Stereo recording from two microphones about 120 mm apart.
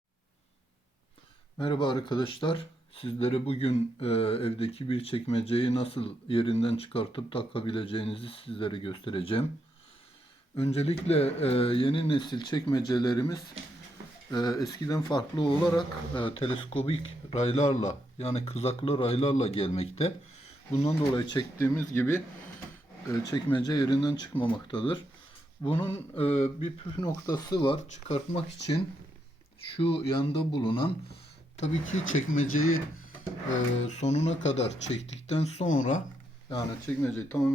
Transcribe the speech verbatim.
Merhaba arkadaşlar. Sizlere bugün e, evdeki bir çekmeceyi nasıl yerinden çıkartıp takabileceğinizi sizlere göstereceğim. Öncelikle e, yeni nesil çekmecelerimiz e, eskiden farklı olarak e, teleskobik raylarla, yani kızaklı raylarla gelmekte. Bundan dolayı çektiğimiz gibi e, çekmece yerinden çıkmamaktadır. Bunun e, bir püf noktası var. Çıkartmak için şu yanda bulunan, tabii ki çekmeceyi e, sonuna kadar çektikten sonra, yani çekmeceyi tamamen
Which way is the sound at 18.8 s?
50° left (ahead or behind).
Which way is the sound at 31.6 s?
80° left.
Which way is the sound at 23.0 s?
35° left (ahead or behind).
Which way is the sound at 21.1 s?
35° left (ahead or behind).